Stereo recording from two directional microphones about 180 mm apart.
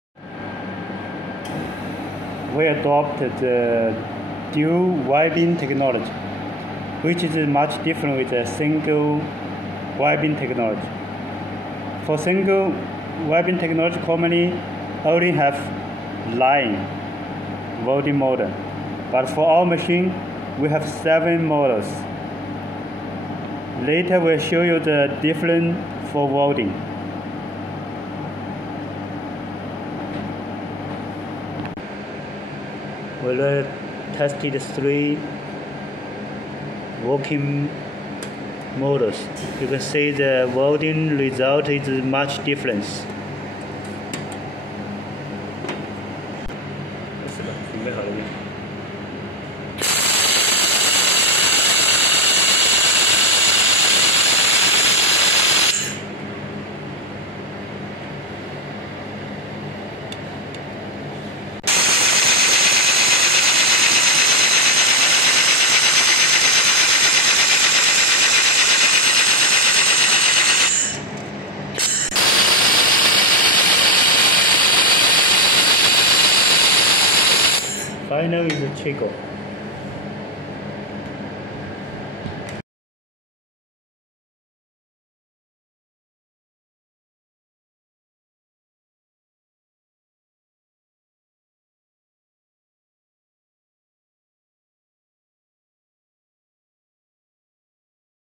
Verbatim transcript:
we adopted the dual Y-beam technology, which is much different with a single Y-beam technology. For single Y-beam technology, commonly only have line welding model, but for our machine, we have seven models. Later, we'll show you the difference for welding. We will tested three working models. You can see the welding result is much different. Final is a Chico.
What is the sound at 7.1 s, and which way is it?
Speech, 15° right (ahead or behind).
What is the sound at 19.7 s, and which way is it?
Speech, 15° right (ahead or behind).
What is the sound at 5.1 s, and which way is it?
Speech, 15° right (ahead or behind).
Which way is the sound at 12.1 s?
10° right (ahead or behind).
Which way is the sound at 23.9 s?
15° right (ahead or behind).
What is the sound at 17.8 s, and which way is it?
Speech, 15° right (ahead or behind).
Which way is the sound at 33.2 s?
20° left (ahead or behind).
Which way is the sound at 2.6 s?
15° right (ahead or behind).